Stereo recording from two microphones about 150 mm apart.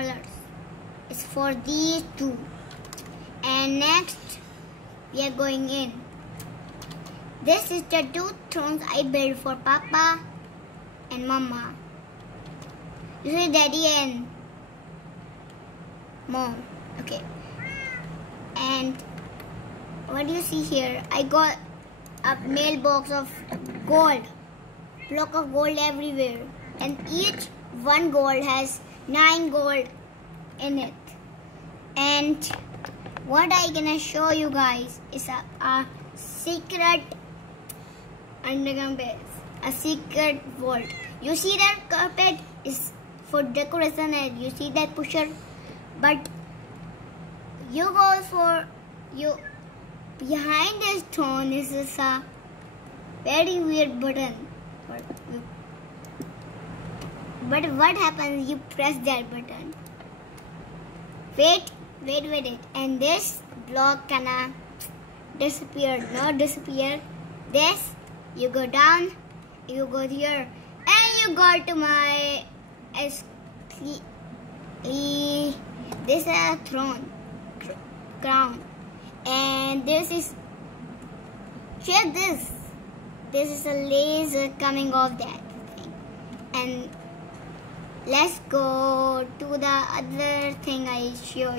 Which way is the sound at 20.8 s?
55° left (ahead or behind).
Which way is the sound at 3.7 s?
55° left (ahead or behind).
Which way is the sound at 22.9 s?
50° left (ahead or behind).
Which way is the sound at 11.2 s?
55° left (ahead or behind).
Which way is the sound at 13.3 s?
55° left (ahead or behind).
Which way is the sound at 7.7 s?
60° left (ahead or behind).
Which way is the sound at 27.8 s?
45° left (ahead or behind).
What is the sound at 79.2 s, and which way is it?
Child singing, 40° left (ahead or behind).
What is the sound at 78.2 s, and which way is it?
Speech, 50° left (ahead or behind).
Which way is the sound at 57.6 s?
55° left (ahead or behind).